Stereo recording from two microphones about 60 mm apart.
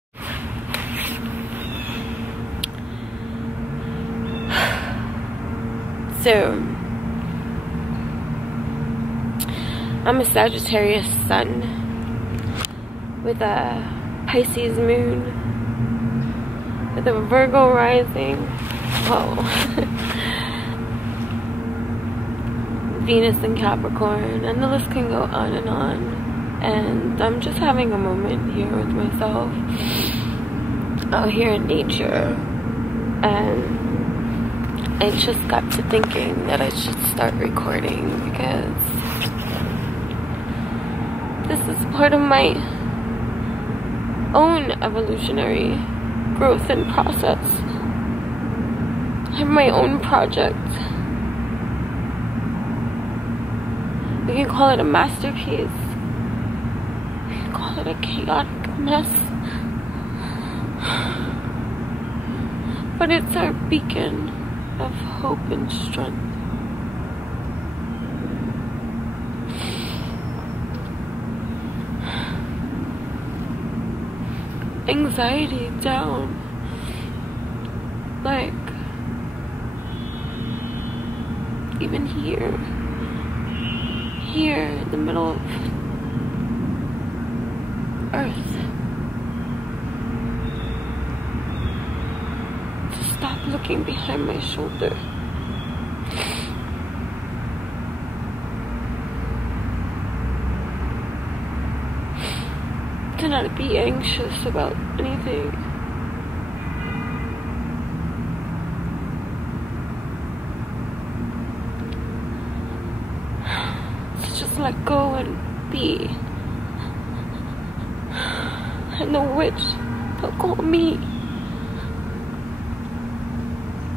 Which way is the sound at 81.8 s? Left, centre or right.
Centre.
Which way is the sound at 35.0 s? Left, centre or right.
Right.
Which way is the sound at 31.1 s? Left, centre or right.
Right.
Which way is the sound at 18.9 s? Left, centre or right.
Right.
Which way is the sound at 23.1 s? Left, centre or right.
Centre.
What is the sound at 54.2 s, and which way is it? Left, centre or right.
Speech, right.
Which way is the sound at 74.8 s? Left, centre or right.
Centre.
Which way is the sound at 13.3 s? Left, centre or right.
Centre.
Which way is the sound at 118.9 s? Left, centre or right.
Centre.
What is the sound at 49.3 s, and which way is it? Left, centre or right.
Speech, centre.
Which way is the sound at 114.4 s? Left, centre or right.
Right.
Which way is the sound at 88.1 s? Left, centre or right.
Centre.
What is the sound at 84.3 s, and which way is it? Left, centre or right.
A woman's voice, centre.